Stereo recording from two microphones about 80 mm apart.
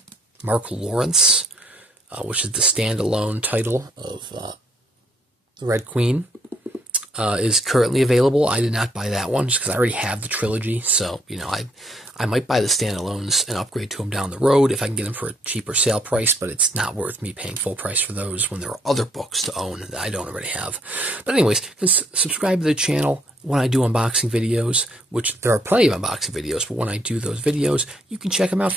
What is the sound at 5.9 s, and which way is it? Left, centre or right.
Speech, centre.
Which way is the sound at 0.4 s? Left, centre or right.
Centre.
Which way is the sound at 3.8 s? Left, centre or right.
Right.